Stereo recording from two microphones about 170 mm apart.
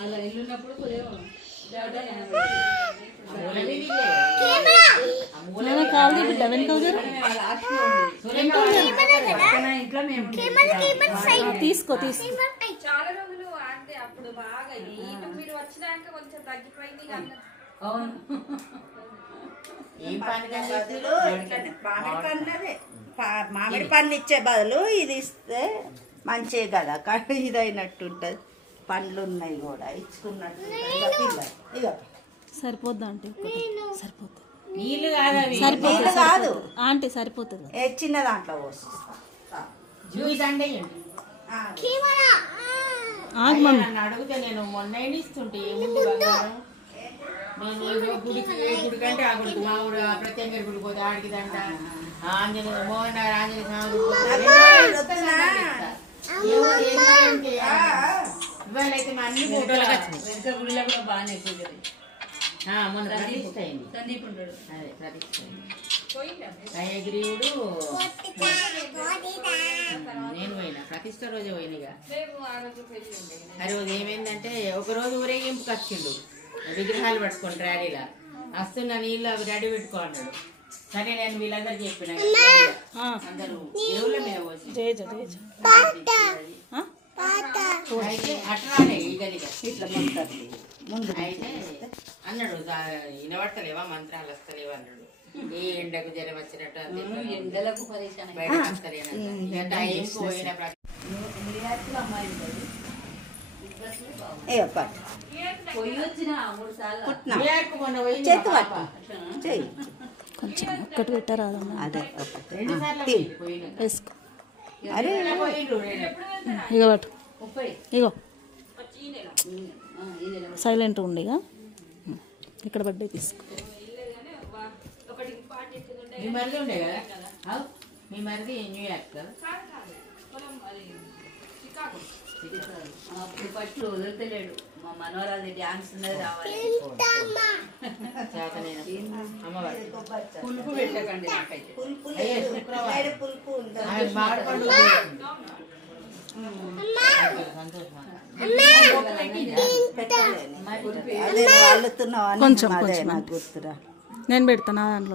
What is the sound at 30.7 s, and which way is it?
A woman's voice, 45° left (ahead or behind).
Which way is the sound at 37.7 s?
10° right (ahead or behind).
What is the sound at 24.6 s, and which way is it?
A woman's voice, 55° right (ahead or behind).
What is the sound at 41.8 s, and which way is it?
A woman's voice, 35° left (ahead or behind).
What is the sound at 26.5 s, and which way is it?
A woman's voice, 5° right (ahead or behind).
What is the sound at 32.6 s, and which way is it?
A woman's voice, 40° left (ahead or behind).